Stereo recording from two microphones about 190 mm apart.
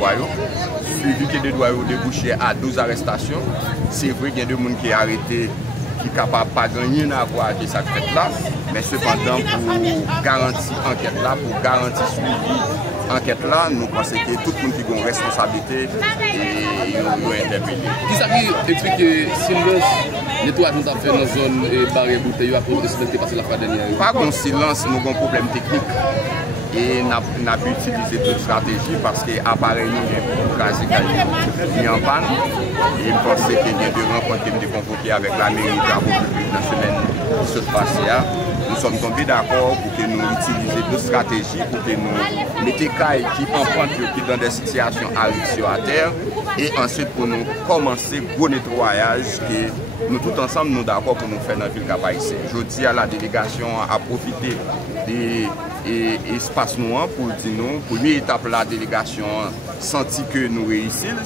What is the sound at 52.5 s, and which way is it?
Speech, 5° left (ahead or behind).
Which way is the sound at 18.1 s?
55° right (ahead or behind).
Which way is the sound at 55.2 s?
5° left (ahead or behind).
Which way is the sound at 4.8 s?
5° left (ahead or behind).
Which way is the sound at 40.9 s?
5° left (ahead or behind).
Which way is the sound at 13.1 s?
10° left (ahead or behind).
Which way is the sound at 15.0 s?
15° left (ahead or behind).